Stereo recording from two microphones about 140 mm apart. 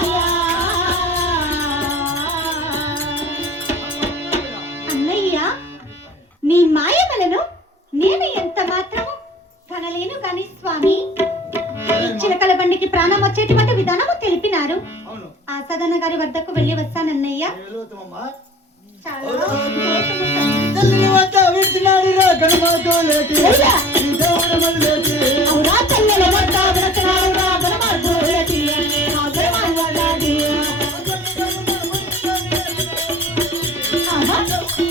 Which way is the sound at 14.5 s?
15° right (ahead or behind).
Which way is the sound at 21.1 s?
15° right (ahead or behind).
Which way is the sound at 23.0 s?
15° right (ahead or behind).